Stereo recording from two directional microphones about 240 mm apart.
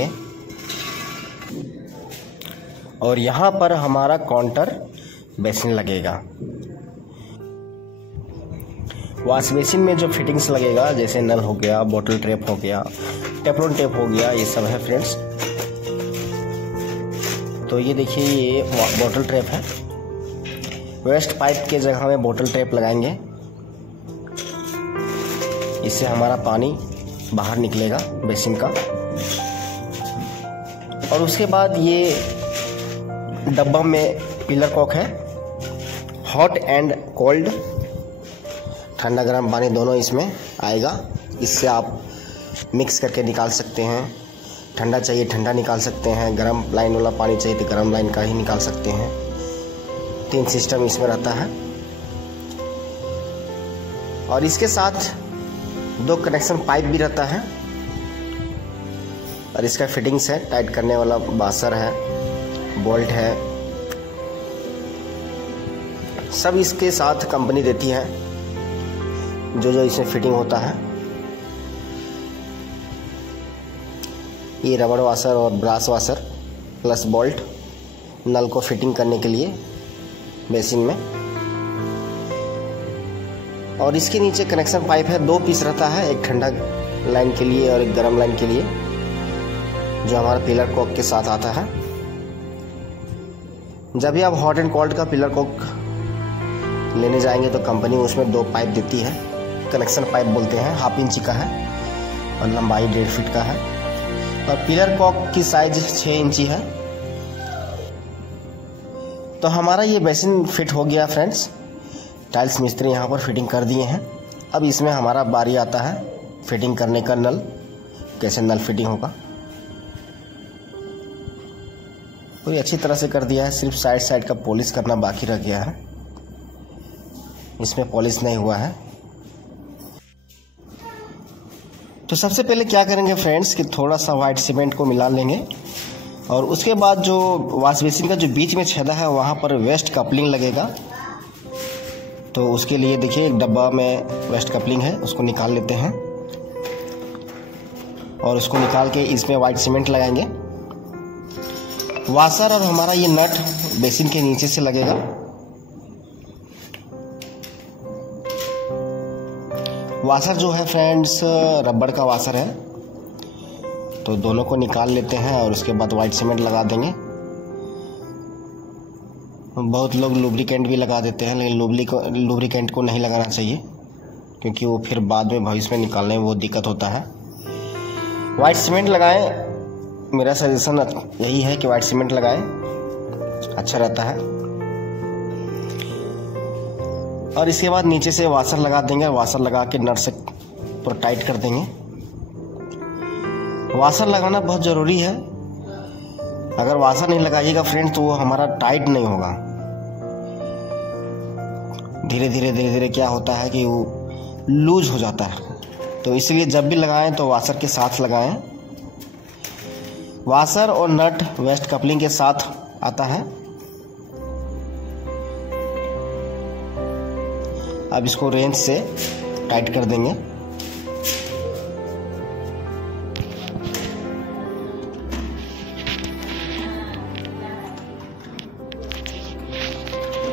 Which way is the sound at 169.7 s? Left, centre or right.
Left.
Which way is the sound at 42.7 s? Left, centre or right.
Centre.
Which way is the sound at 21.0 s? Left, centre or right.
Centre.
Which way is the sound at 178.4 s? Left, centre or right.
Left.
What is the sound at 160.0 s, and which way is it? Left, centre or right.
Music, left.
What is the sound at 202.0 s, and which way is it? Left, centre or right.
A man's voice, left.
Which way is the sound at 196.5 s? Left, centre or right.
Left.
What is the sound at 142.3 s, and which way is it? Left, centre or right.
Speech, left.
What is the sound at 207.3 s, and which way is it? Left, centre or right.
A man's voice, left.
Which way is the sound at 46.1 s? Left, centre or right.
Centre.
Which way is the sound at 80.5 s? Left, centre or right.
Centre.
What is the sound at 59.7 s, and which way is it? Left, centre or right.
Speech, centre.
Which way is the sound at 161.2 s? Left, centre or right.
Left.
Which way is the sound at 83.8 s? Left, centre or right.
Centre.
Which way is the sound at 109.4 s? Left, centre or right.
Centre.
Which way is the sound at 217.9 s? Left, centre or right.
Left.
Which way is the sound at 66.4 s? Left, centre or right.
Centre.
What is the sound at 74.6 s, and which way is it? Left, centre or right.
Speech, centre.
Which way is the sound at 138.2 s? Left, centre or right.
Left.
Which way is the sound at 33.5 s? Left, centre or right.
Centre.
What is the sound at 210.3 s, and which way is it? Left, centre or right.
A man's voice, left.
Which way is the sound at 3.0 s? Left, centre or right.
Centre.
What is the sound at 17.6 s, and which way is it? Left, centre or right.
Speech, centre.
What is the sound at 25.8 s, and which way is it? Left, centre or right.
Speech, centre.